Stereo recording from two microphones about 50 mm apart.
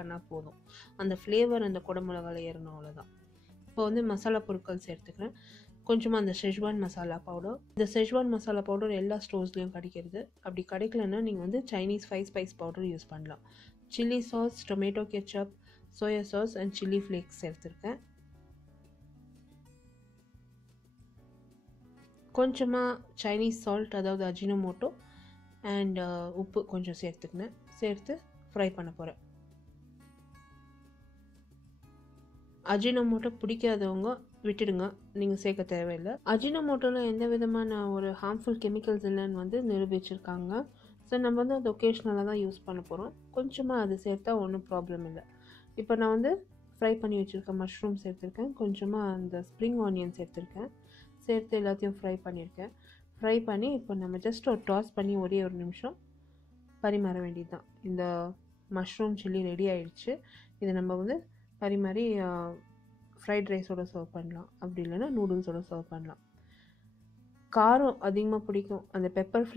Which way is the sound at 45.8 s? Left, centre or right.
Left.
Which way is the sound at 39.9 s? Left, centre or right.
Left.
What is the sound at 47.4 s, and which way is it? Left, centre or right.
Speech, left.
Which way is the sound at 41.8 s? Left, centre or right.
Left.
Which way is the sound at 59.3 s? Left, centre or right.
Left.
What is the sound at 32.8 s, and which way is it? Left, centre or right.
Speech, centre.